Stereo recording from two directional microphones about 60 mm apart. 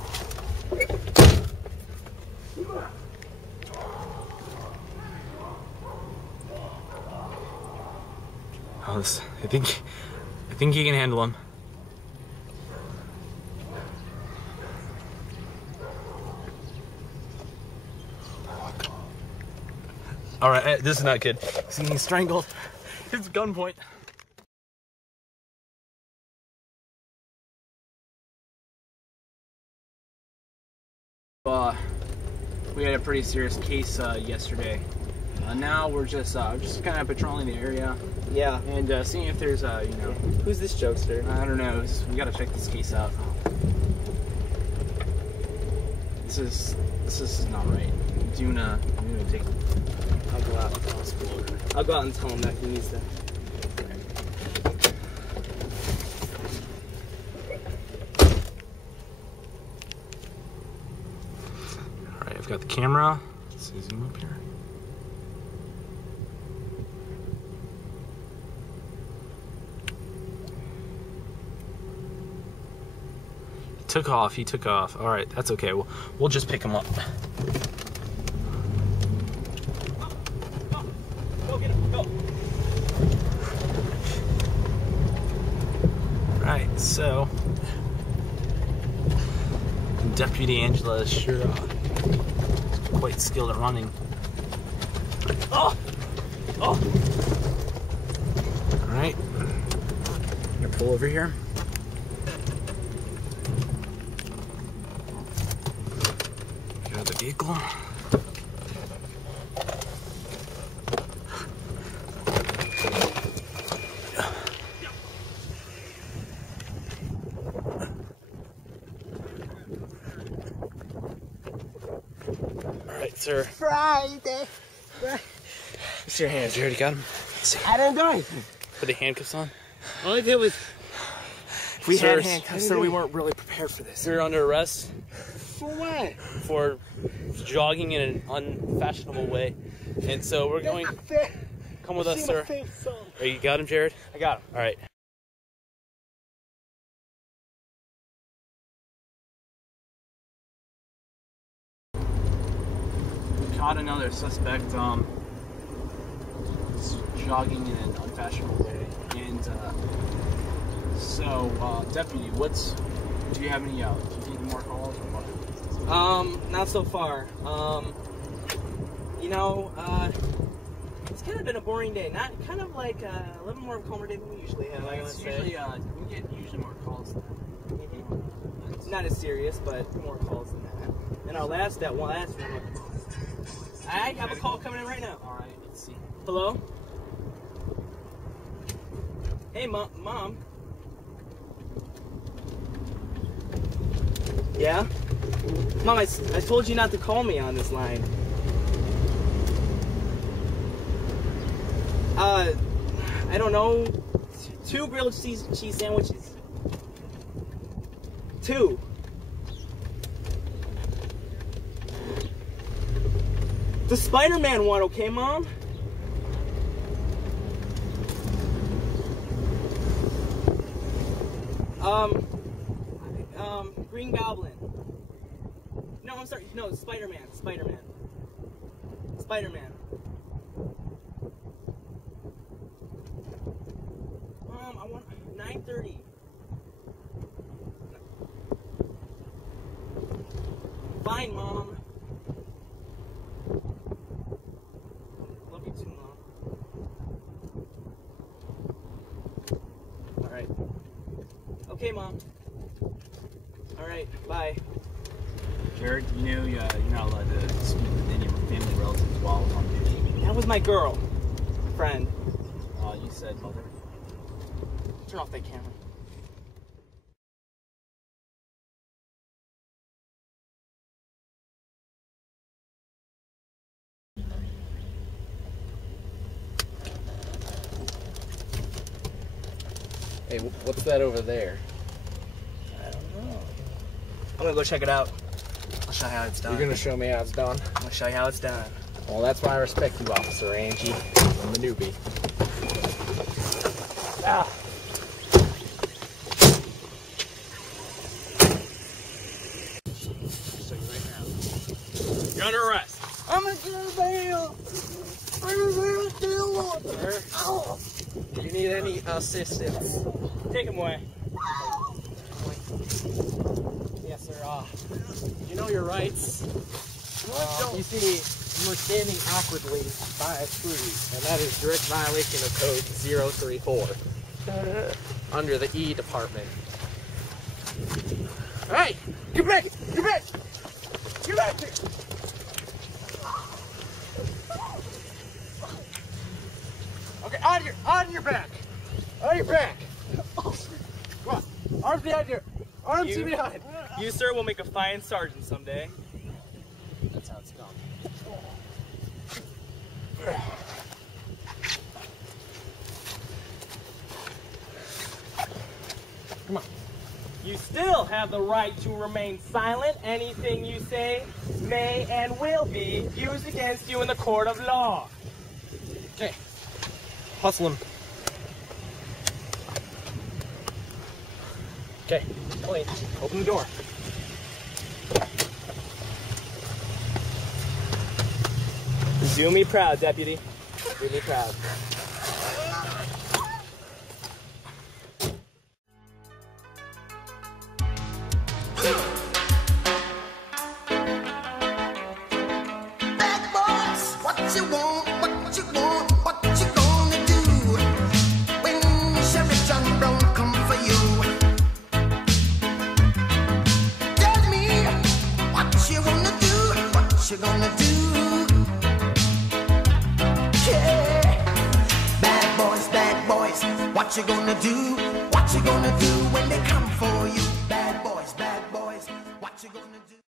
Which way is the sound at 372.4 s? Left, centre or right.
Centre.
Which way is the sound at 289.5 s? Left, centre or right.
Centre.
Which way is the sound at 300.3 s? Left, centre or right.
Centre.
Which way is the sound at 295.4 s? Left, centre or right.
Centre.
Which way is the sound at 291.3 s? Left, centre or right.
Centre.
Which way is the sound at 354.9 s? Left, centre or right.
Centre.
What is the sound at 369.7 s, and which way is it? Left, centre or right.
Vehicle, centre.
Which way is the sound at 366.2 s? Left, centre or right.
Centre.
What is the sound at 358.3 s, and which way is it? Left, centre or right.
Speech, centre.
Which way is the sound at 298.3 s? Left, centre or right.
Right.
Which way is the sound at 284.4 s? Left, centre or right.
Right.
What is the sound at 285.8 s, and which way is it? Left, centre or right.
Speech, centre.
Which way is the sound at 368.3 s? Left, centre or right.
Centre.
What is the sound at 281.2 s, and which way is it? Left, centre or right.
Speech, centre.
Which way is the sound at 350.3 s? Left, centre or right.
Centre.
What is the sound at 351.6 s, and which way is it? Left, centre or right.
Dog, centre.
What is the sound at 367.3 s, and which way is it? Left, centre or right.
Speech, right.